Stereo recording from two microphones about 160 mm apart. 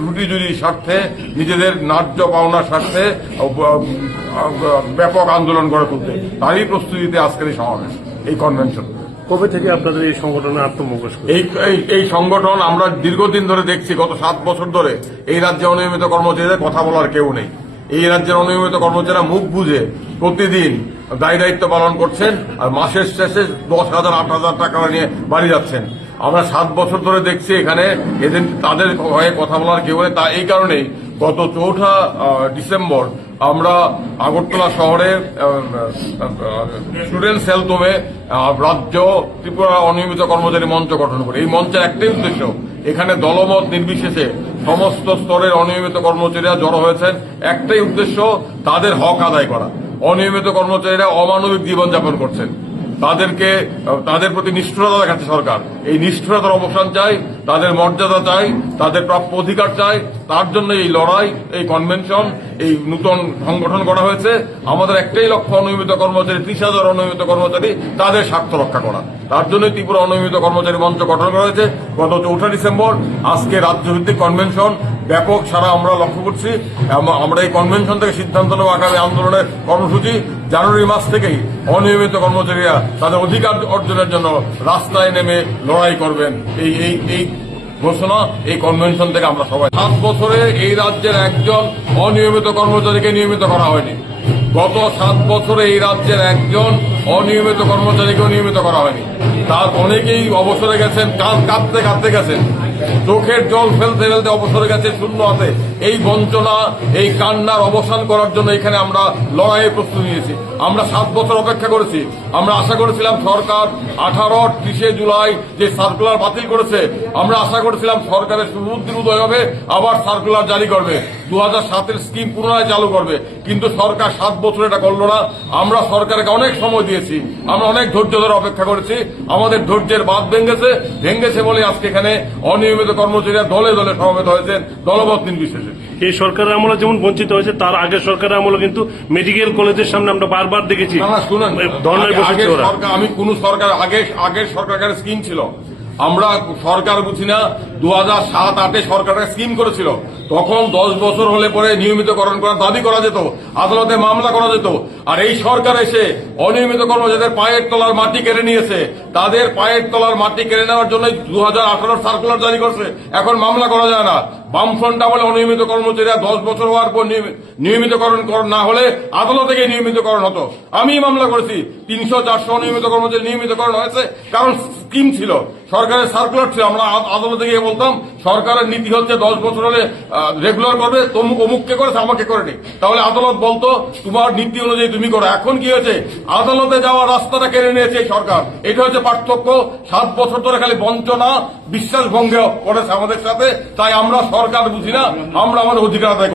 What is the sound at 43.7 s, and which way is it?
A man's voice, 5° right (ahead or behind).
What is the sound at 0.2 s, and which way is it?
A man's voice, centre (ahead or behind).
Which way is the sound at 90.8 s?
5° right (ahead or behind).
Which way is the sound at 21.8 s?
Centre (ahead or behind).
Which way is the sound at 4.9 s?
5° left (ahead or behind).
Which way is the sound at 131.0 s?
10° right (ahead or behind).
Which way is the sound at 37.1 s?
Centre (ahead or behind).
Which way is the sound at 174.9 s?
Centre (ahead or behind).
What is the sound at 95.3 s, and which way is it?
A man's voice, centre (ahead or behind).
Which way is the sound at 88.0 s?
Centre (ahead or behind).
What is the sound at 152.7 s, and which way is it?
A man's voice, centre (ahead or behind).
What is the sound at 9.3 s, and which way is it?
A man's voice, 20° right (ahead or behind).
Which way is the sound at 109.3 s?
Centre (ahead or behind).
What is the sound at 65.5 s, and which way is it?
A man's voice, 10° right (ahead or behind).